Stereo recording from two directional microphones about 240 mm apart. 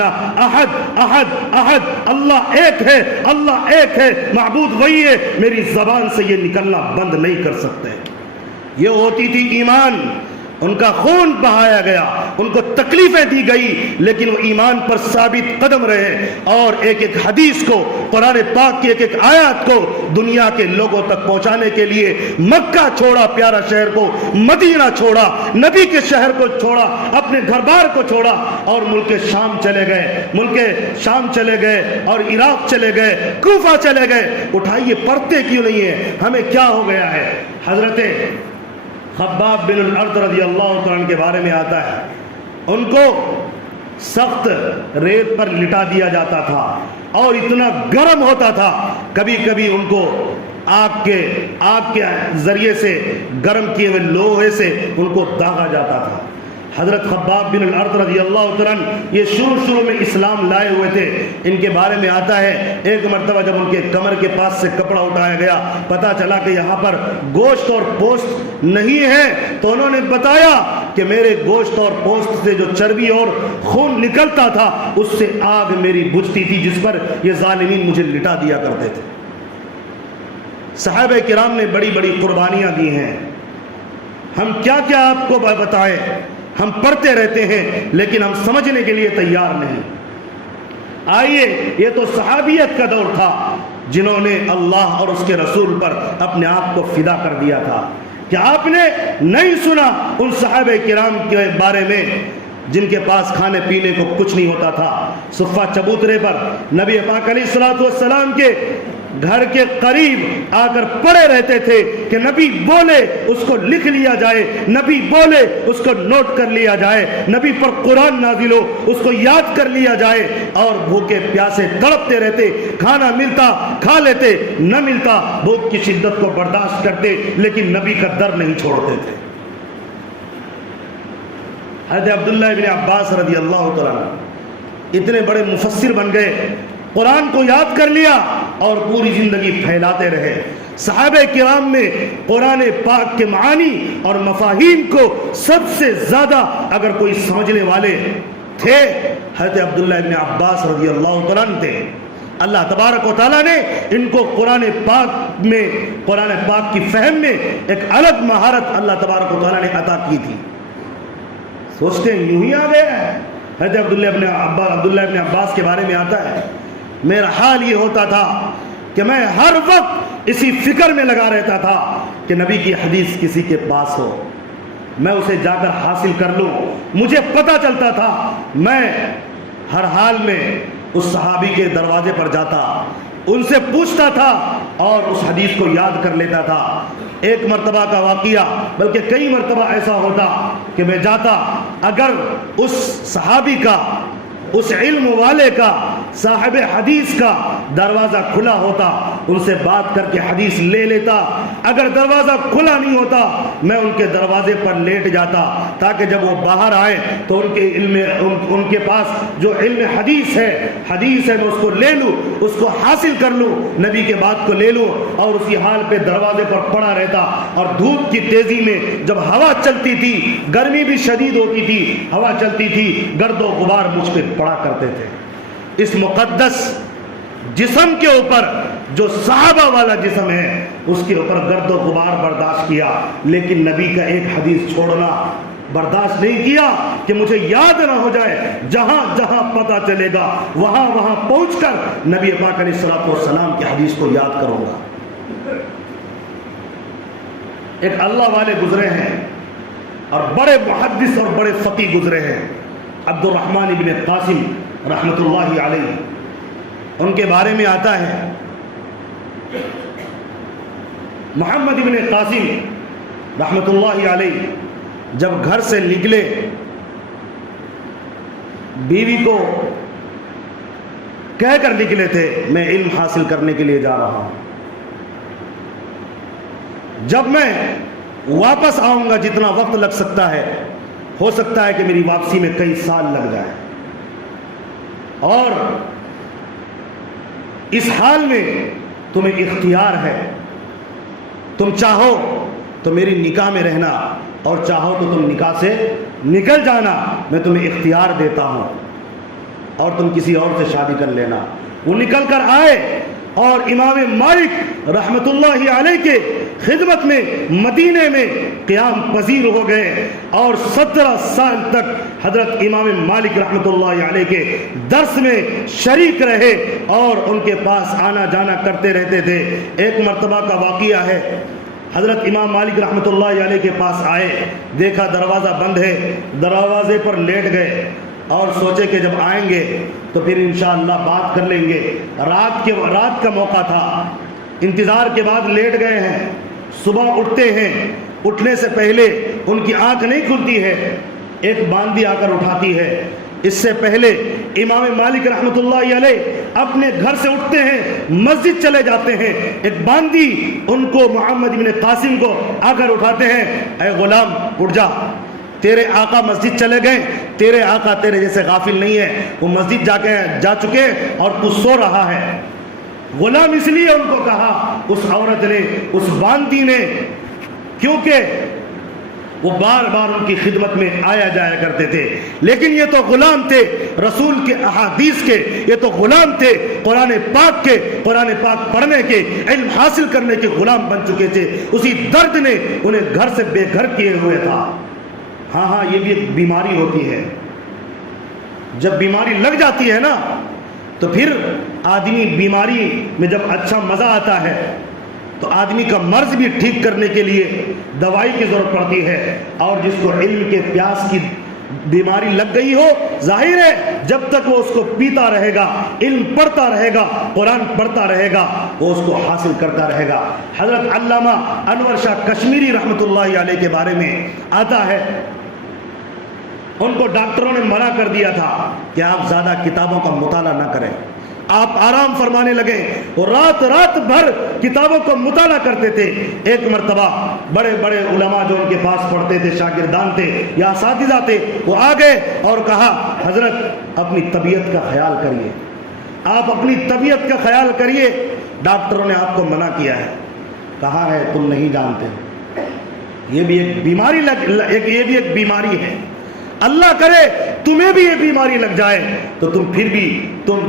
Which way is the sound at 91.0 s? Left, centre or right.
Right.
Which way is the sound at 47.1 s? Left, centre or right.
Right.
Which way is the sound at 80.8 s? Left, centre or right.
Right.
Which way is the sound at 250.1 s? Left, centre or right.
Right.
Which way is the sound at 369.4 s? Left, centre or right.
Right.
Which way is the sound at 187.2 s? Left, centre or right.
Right.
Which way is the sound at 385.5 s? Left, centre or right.
Right.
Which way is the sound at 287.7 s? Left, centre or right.
Right.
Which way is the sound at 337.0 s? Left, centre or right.
Right.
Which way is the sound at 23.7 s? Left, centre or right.
Right.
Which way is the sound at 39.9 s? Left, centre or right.
Right.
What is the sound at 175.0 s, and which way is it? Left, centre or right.
A man's voice, right.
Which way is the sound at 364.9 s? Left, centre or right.
Right.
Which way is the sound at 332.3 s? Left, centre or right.
Right.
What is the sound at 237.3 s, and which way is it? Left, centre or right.
A man's voice, right.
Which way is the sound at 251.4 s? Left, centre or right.
Right.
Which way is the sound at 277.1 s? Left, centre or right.
Right.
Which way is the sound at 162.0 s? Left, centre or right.
Right.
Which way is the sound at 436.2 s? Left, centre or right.
Right.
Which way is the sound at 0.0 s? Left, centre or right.
Right.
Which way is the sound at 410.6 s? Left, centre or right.
Right.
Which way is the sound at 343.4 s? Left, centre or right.
Right.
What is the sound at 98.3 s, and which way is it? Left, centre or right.
A man's voice, right.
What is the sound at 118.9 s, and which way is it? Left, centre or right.
A man's voice, right.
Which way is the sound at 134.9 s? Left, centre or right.
Right.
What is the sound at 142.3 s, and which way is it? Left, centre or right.
A man's voice, right.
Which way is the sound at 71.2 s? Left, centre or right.
Right.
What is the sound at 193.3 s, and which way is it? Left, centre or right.
A man's voice, right.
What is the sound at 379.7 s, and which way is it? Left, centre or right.
A man's voice, right.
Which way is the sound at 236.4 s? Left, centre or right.
Right.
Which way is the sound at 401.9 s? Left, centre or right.
Right.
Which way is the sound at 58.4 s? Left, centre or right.
Right.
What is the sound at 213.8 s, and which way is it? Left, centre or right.
A man's voice, right.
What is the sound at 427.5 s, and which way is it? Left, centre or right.
A man's voice, right.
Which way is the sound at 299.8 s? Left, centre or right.
Right.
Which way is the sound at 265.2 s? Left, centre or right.
Right.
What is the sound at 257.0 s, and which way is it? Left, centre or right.
A man's voice, right.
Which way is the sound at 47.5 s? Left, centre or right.
Right.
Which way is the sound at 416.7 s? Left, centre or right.
Right.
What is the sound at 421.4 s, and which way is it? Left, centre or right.
A man's voice, right.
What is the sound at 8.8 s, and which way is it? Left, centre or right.
A man's voice, right.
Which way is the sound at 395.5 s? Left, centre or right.
Right.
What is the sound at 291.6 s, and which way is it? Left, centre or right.
A man's voice, right.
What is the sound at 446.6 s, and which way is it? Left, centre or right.
A man's voice, right.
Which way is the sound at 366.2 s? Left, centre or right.
Right.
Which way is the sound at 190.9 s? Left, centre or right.
Right.